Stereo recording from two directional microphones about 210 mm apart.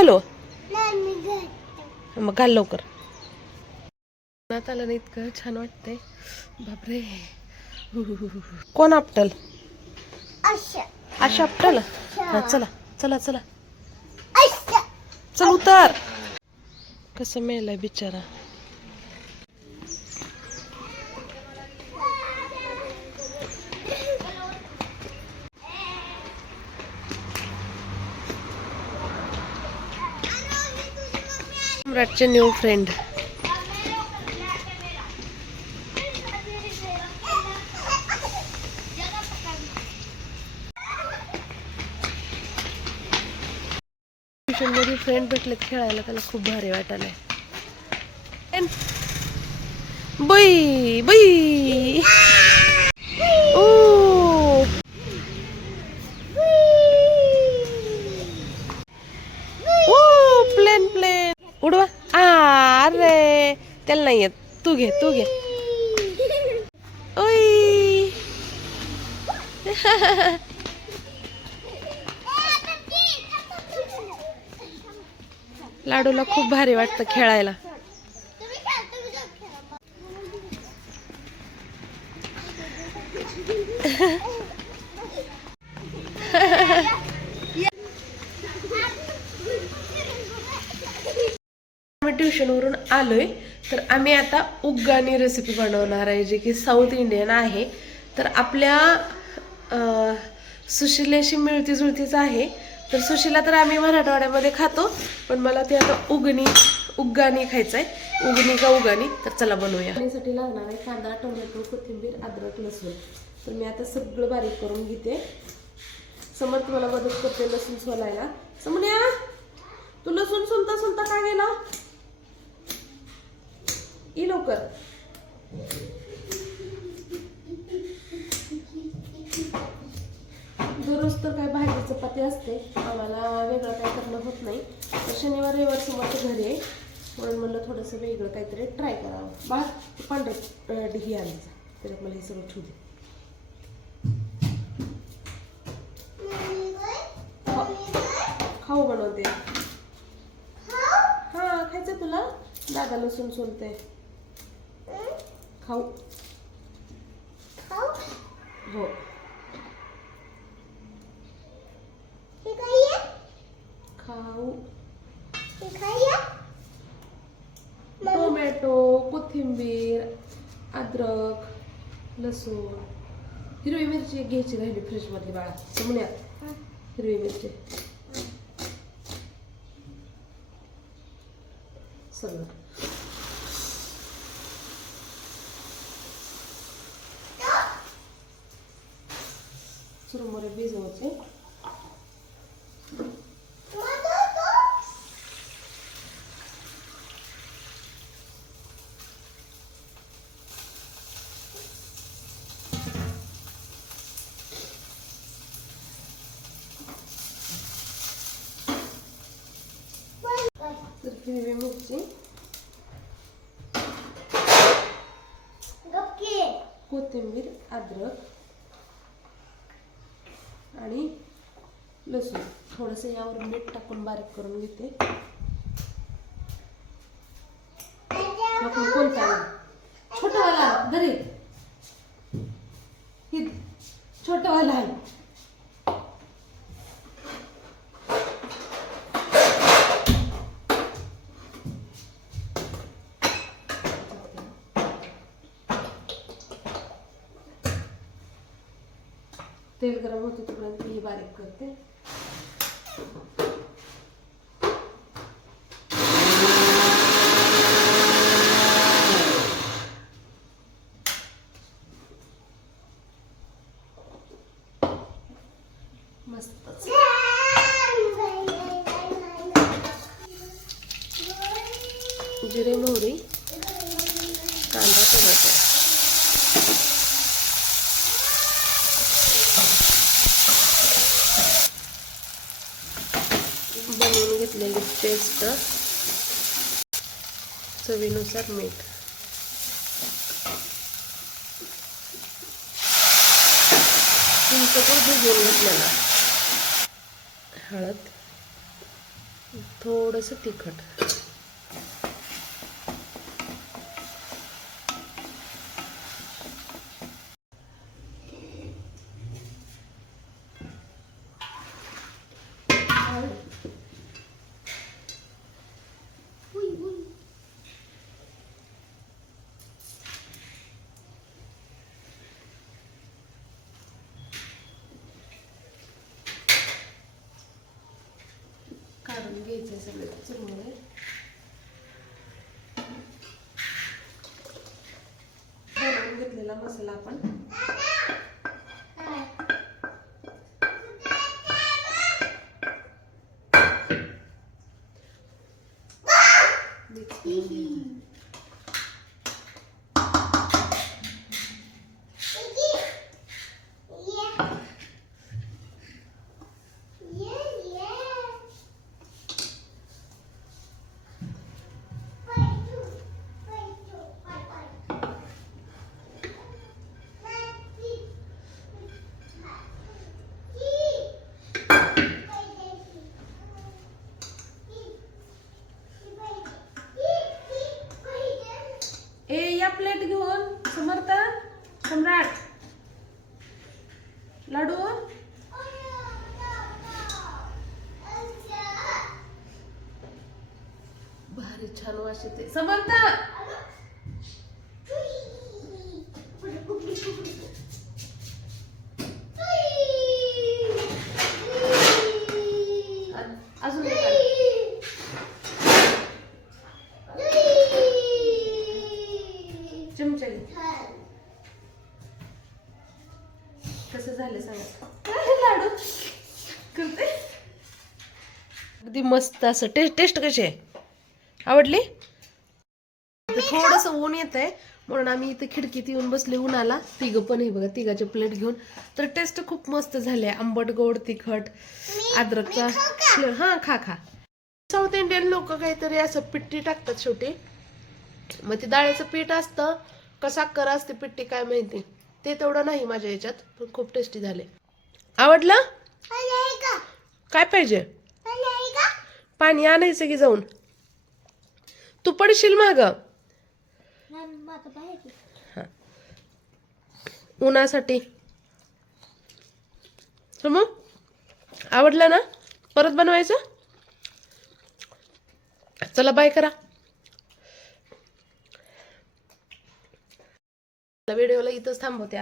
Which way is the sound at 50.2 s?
Centre (ahead or behind).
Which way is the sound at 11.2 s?
5° right (ahead or behind).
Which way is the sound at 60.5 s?
Centre (ahead or behind).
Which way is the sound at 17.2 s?
Centre (ahead or behind).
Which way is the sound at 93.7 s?
Centre (ahead or behind).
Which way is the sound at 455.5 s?
5° left (ahead or behind).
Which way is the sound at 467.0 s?
5° left (ahead or behind).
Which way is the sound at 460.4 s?
10° left (ahead or behind).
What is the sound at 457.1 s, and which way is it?
Speech, 10° left (ahead or behind).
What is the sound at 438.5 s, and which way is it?
Speech, centre (ahead or behind).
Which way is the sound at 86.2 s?
Centre (ahead or behind).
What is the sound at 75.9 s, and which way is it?
A woman's voice, centre (ahead or behind).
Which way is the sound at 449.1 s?
10° left (ahead or behind).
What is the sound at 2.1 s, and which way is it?
Speech, 5° right (ahead or behind).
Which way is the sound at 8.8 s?
5° right (ahead or behind).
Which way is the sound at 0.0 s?
10° right (ahead or behind).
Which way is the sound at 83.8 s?
Centre (ahead or behind).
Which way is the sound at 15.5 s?
10° left (ahead or behind).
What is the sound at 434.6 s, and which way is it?
Speech, centre (ahead or behind).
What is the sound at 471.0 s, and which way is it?
Speech, centre (ahead or behind).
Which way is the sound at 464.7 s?
5° left (ahead or behind).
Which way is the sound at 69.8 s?
5° left (ahead or behind).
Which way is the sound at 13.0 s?
10° left (ahead or behind).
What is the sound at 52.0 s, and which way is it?
Crow, 55° right (ahead or behind).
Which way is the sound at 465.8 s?
5° left (ahead or behind).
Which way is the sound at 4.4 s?
Centre (ahead or behind).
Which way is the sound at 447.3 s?
5° left (ahead or behind).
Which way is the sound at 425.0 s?
10° left (ahead or behind).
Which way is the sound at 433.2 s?
10° left (ahead or behind).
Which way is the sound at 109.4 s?
Centre (ahead or behind).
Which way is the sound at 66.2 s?
50° right (ahead or behind).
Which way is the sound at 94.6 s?
Centre (ahead or behind).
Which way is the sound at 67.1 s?
Centre (ahead or behind).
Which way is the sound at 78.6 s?
25° right (ahead or behind).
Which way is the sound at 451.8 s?
5° left (ahead or behind).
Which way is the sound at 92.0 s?
Centre (ahead or behind).